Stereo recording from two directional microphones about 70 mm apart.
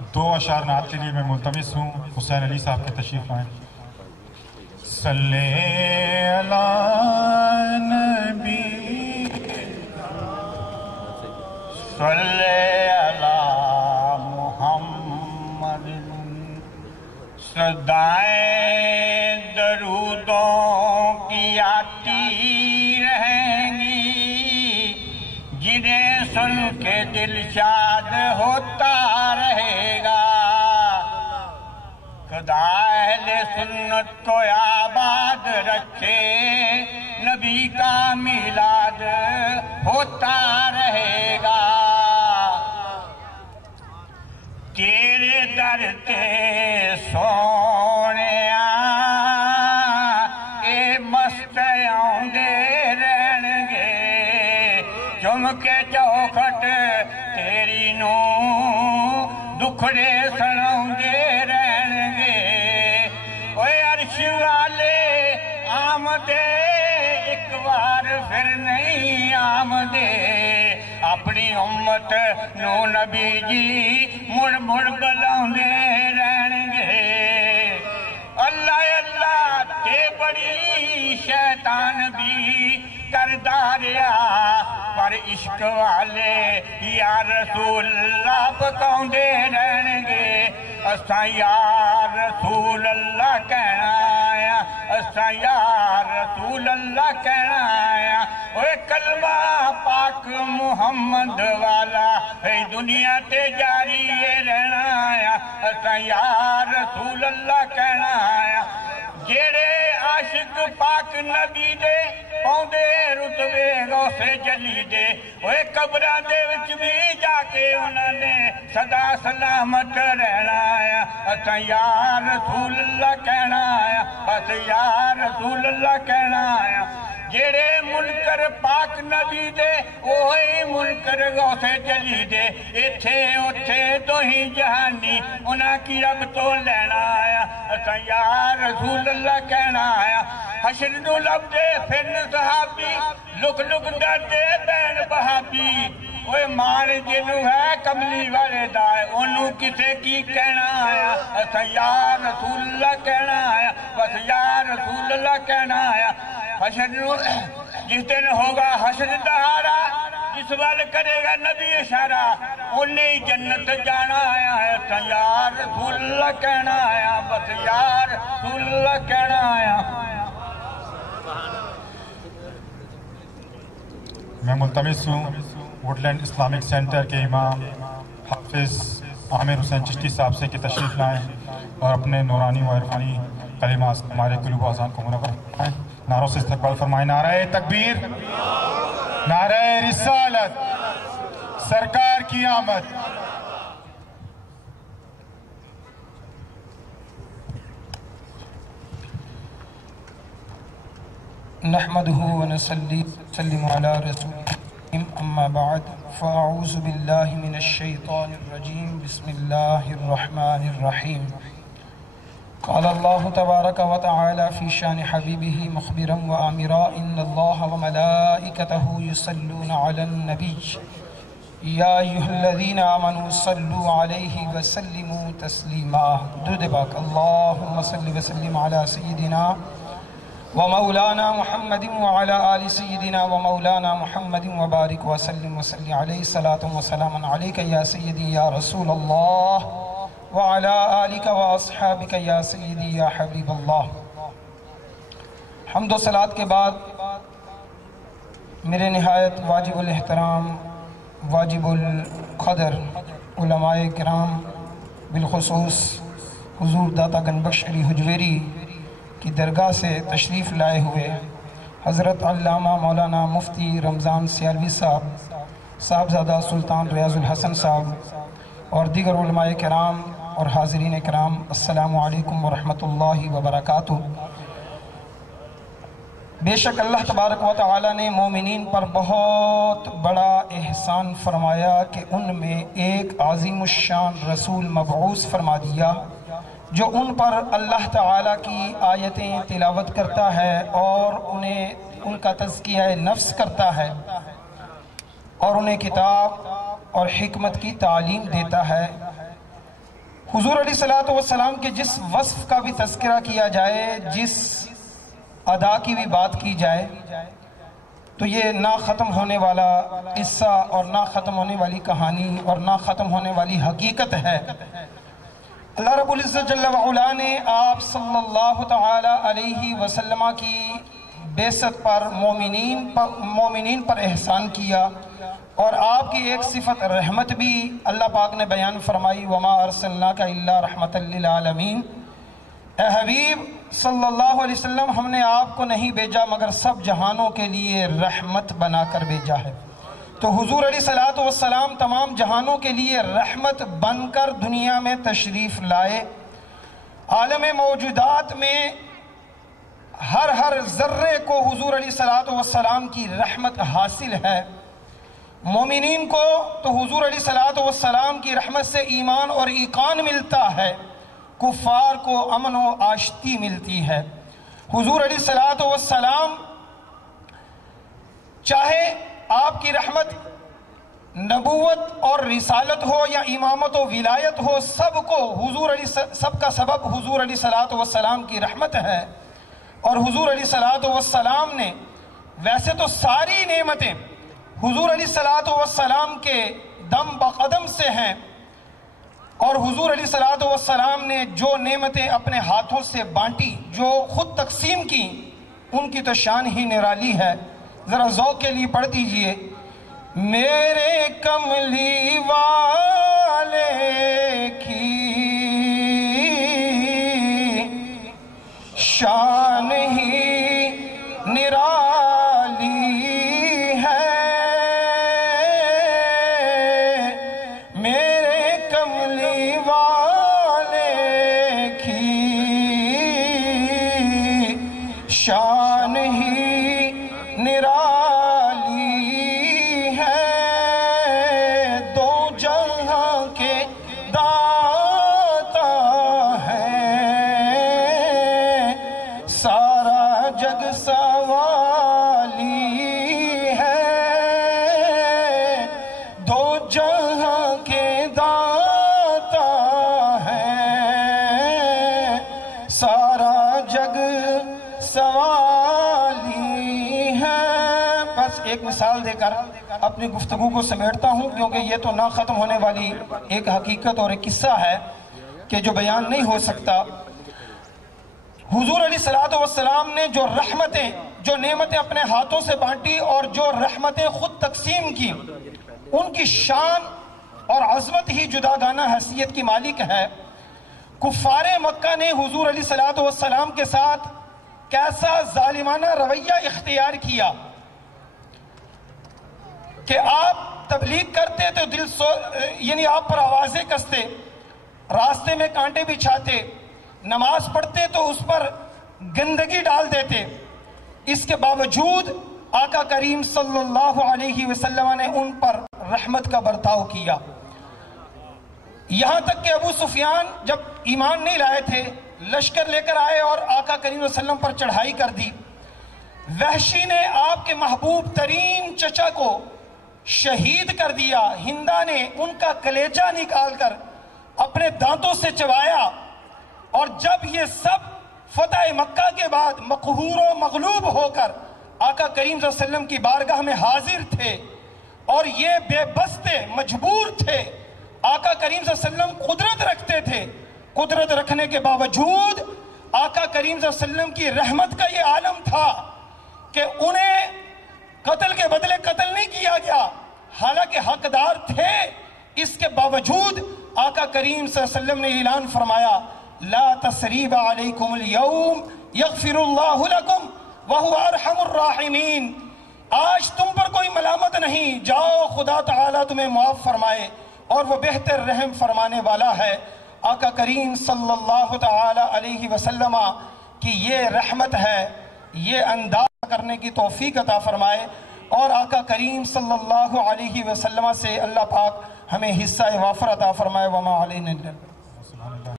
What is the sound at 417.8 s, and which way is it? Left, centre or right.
Music, left.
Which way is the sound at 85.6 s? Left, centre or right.
Left.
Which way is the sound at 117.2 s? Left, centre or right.
Left.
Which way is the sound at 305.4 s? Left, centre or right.
Left.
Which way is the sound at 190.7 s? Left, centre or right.
Right.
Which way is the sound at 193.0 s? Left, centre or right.
Right.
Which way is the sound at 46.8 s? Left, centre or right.
Left.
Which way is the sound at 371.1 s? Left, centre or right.
Left.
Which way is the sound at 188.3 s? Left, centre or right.
Right.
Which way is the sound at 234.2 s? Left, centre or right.
Left.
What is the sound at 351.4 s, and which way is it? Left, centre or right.
A man's voice, left.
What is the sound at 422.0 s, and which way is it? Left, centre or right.
Music, left.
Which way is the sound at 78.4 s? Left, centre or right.
Left.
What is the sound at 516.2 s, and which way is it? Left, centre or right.
A man's voice, left.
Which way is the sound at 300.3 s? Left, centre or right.
Left.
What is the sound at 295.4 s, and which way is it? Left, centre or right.
A man's voice, left.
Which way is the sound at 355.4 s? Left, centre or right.
Left.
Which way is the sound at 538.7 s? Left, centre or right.
Left.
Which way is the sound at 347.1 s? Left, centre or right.
Left.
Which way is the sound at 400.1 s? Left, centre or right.
Left.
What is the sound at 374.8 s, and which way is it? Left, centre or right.
A man's voice, left.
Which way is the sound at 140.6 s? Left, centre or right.
Left.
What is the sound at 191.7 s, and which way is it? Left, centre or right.
A man's voice, left.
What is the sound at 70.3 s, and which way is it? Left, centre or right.
Speech, left.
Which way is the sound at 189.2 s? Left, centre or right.
Left.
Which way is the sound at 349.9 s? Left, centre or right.
Left.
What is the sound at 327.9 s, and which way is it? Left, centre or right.
A man's voice, left.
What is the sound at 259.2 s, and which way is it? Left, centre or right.
A man's voice, left.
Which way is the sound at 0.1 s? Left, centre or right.
Left.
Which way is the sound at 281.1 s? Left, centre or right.
Left.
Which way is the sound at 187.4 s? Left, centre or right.
Left.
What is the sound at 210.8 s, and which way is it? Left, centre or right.
A man's voice, left.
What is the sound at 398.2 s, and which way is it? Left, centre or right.
A man's voice, left.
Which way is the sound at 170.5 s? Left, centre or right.
Right.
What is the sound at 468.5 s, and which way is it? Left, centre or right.
A man's voice, left.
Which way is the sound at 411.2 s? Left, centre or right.
Left.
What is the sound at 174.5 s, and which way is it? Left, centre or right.
A man's voice, left.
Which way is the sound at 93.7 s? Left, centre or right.
Left.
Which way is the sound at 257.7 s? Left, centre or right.
Left.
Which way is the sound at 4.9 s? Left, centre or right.
Left.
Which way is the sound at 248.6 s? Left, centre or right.
Left.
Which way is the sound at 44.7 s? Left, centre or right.
Left.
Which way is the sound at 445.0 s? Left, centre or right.
Left.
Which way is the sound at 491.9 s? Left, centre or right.
Left.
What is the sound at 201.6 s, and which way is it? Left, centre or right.
A man's voice, left.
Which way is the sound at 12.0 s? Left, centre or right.
Left.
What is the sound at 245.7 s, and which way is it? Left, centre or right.
A man's voice, left.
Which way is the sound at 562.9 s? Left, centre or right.
Left.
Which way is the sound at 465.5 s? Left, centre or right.
Left.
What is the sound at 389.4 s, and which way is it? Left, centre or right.
A man's voice, left.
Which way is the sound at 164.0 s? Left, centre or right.
Left.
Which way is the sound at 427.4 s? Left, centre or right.
Left.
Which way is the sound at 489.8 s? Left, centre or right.
Left.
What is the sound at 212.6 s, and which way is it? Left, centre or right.
A man's voice, left.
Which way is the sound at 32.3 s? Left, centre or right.
Left.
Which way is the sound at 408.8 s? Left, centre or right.
Left.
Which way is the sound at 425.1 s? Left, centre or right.
Left.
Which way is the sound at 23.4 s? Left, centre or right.
Left.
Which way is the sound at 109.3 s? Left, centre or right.
Left.